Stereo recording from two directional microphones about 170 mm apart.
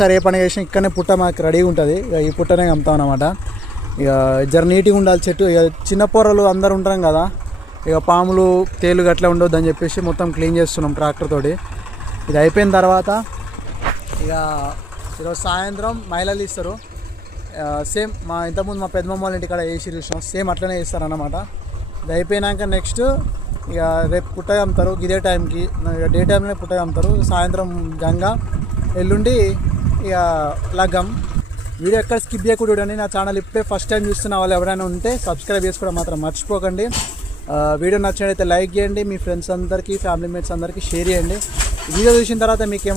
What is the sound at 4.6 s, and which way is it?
Speech, 30° left (ahead or behind).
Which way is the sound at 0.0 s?
Centre (ahead or behind).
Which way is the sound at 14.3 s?
40° left (ahead or behind).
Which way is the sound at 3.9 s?
15° left (ahead or behind).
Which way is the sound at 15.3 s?
20° left (ahead or behind).